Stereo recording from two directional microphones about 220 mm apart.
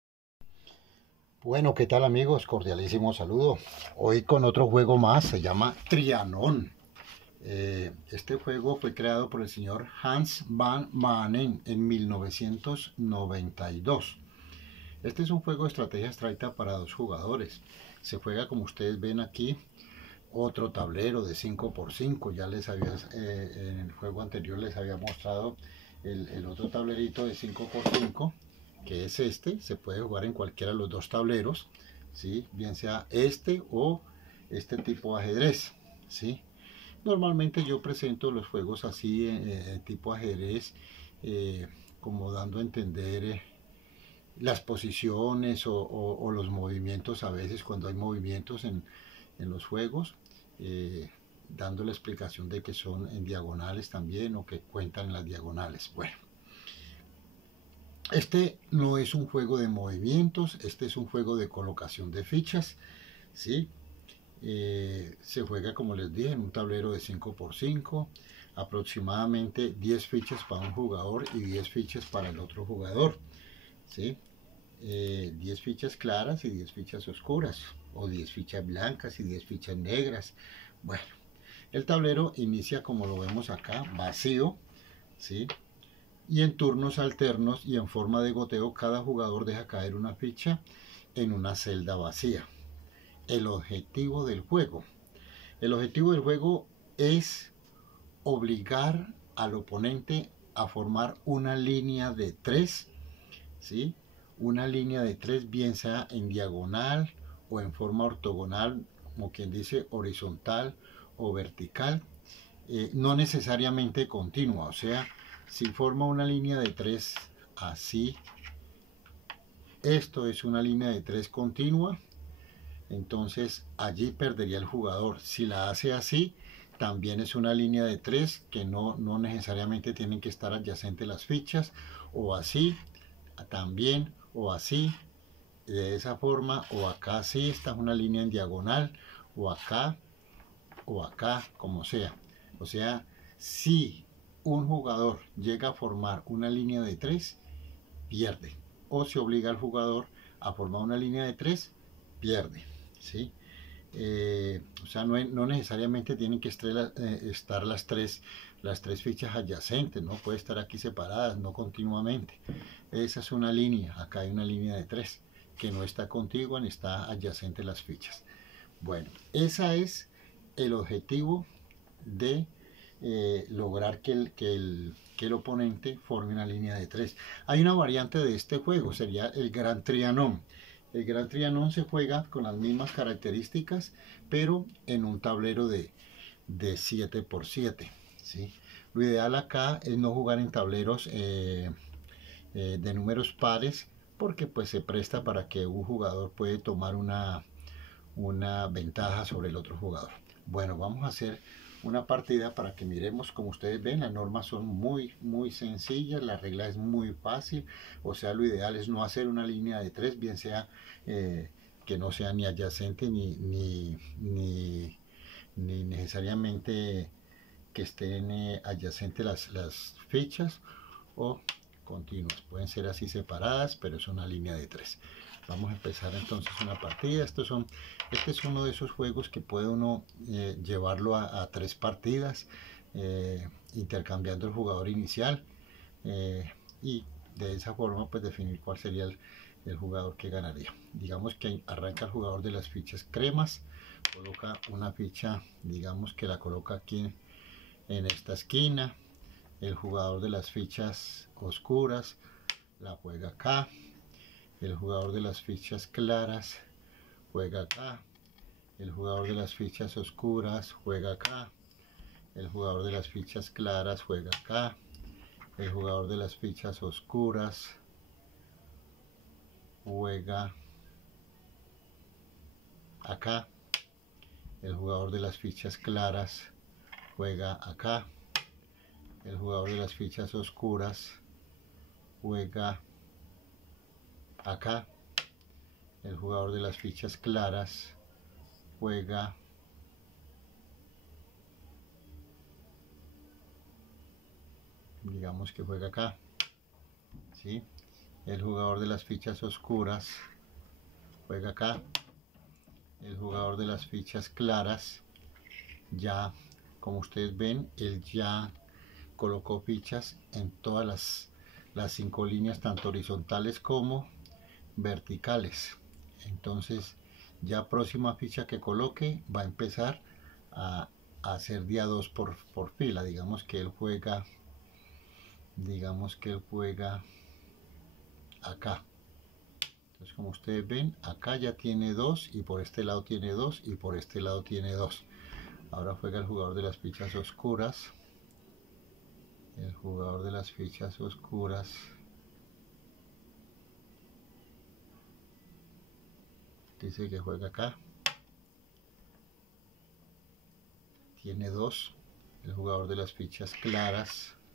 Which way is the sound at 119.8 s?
55° right (ahead or behind).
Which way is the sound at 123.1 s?
55° right (ahead or behind).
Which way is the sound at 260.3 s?
55° right (ahead or behind).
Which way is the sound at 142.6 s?
55° right (ahead or behind).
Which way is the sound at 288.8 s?
55° right (ahead or behind).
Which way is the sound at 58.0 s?
55° right (ahead or behind).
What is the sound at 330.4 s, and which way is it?
Speech, 55° right (ahead or behind).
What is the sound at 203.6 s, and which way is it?
Speech, 50° right (ahead or behind).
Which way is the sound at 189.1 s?
50° right (ahead or behind).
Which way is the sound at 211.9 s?
50° right (ahead or behind).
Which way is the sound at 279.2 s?
55° right (ahead or behind).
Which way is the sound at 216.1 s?
45° right (ahead or behind).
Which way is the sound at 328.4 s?
55° right (ahead or behind).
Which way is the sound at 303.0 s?
55° right (ahead or behind).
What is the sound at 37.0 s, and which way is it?
Speech, 55° right (ahead or behind).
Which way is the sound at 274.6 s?
55° right (ahead or behind).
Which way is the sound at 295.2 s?
55° right (ahead or behind).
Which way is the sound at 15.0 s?
55° right (ahead or behind).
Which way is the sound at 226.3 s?
60° right (ahead or behind).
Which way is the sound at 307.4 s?
55° right (ahead or behind).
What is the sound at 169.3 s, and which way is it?
Speech, 55° right (ahead or behind).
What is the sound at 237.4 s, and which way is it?
Speech, 50° right (ahead or behind).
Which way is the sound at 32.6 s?
55° right (ahead or behind).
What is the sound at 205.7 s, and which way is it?
Speech, 50° right (ahead or behind).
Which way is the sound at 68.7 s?
55° right (ahead or behind).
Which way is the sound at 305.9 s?
55° right (ahead or behind).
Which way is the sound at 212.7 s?
55° right (ahead or behind).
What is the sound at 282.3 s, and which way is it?
Speech, 55° right (ahead or behind).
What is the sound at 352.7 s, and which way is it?
Speech, 55° right (ahead or behind).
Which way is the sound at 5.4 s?
45° right (ahead or behind).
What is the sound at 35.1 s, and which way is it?
Speech, 55° right (ahead or behind).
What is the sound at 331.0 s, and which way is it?
Speech, 55° right (ahead or behind).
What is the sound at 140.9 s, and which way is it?
Speech, 55° right (ahead or behind).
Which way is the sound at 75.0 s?
50° right (ahead or behind).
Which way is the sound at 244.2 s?
65° right (ahead or behind).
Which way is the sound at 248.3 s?
55° right (ahead or behind).